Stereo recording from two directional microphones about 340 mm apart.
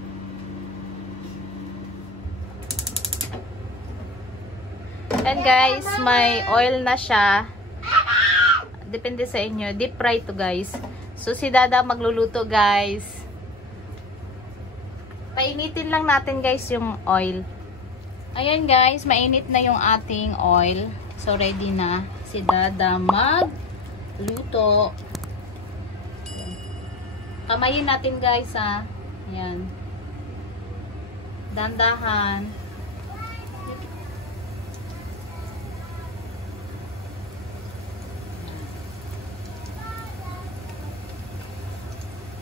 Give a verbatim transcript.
And guys, may oil na siya. Depende sa inyo. Deep fry to guys. So si Dada magluluto guys. Painitin lang natin guys yung oil. Ayan guys, mainit na yung ating oil. So ready na si Dada magluto. Kamayin natin guys ha. Ayan. Dandahan.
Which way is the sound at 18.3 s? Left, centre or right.
Centre.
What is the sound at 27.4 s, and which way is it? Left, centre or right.
A woman's voice, centre.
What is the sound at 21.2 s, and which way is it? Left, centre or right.
A woman's voice, centre.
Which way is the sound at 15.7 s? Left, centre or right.
Centre.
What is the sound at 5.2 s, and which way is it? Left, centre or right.
A woman's voice, centre.